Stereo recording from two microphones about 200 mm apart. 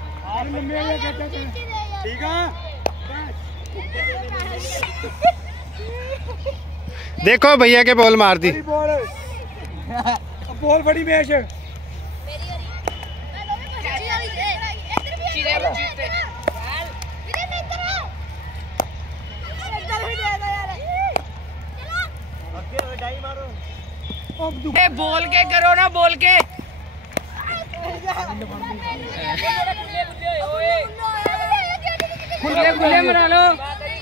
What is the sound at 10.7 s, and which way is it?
Speech, 40° left (ahead or behind).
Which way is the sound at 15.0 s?
55° right (ahead or behind).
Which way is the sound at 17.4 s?
35° right (ahead or behind).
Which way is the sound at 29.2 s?
50° right (ahead or behind).